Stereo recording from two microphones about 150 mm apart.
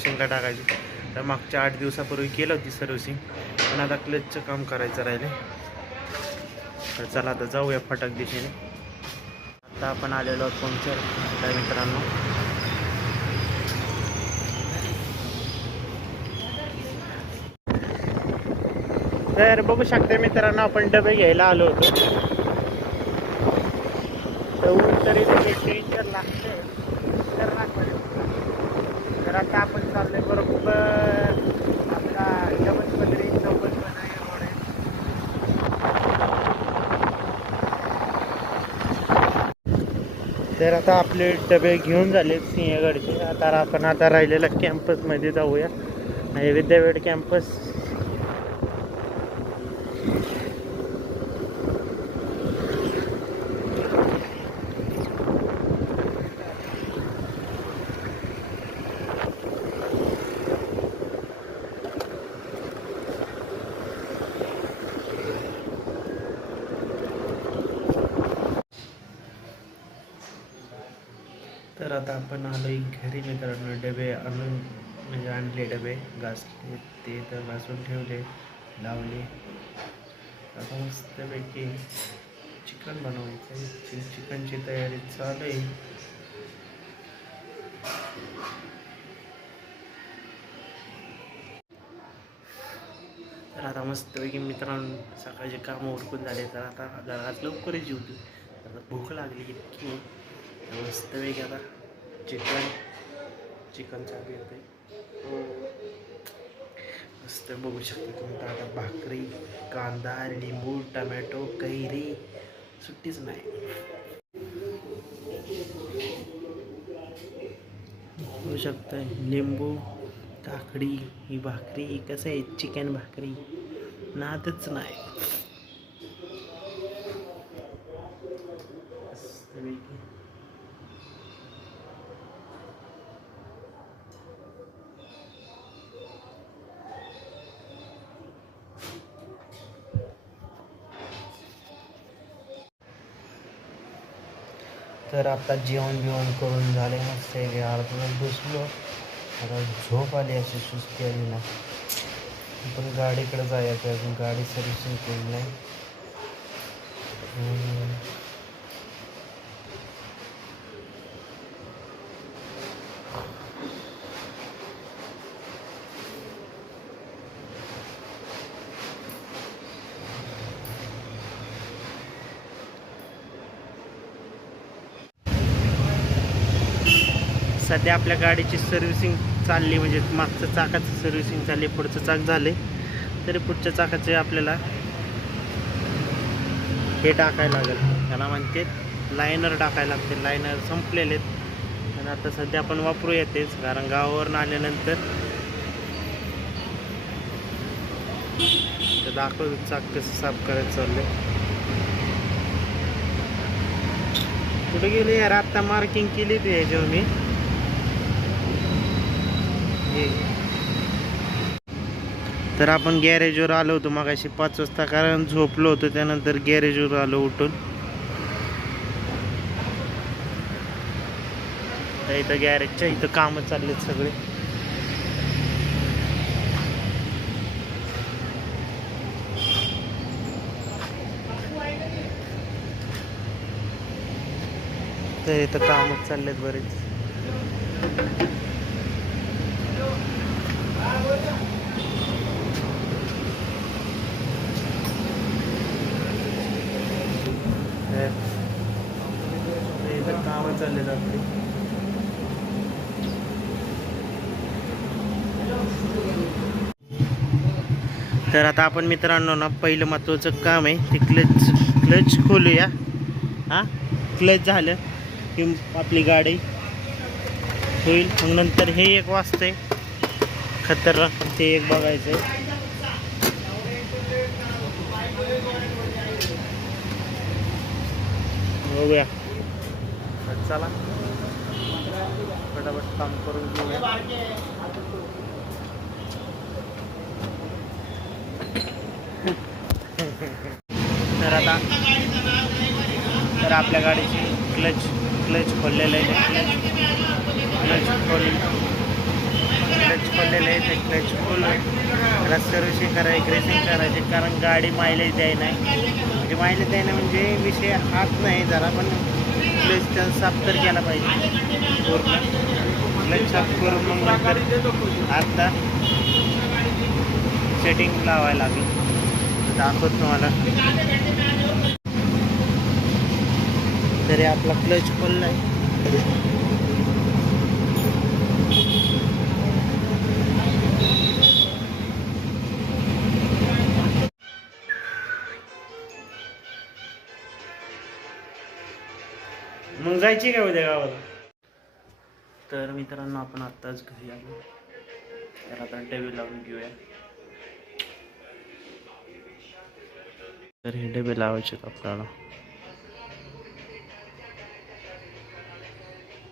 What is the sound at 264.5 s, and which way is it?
Speech, 40° left (ahead or behind).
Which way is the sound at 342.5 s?
10° left (ahead or behind).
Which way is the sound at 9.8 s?
5° right (ahead or behind).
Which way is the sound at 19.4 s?
20° right (ahead or behind).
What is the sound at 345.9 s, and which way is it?
Speech, 10° left (ahead or behind).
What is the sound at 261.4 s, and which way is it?
Vehicle, 30° left (ahead or behind).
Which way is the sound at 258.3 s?
15° left (ahead or behind).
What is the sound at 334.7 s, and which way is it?
Music, 15° left (ahead or behind).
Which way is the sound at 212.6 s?
10° left (ahead or behind).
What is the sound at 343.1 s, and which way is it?
A man's voice, 5° right (ahead or behind).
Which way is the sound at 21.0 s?
35° right (ahead or behind).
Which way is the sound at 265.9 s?
50° left (ahead or behind).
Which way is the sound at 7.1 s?
15° left (ahead or behind).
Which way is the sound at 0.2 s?
10° left (ahead or behind).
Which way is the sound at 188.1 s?
5° left (ahead or behind).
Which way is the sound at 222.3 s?
10° right (ahead or behind).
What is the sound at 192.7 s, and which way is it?
Speech, centre (ahead or behind).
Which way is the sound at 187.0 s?
15° right (ahead or behind).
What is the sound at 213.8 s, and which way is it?
Speech, 5° left (ahead or behind).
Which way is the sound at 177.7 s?
5° left (ahead or behind).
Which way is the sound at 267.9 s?
50° left (ahead or behind).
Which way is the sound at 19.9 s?
5° left (ahead or behind).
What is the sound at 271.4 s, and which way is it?
Speech, 70° left (ahead or behind).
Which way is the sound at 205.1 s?
10° left (ahead or behind).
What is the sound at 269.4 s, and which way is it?
Speech, 15° left (ahead or behind).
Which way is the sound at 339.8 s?
10° left (ahead or behind).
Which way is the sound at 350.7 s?
Centre (ahead or behind).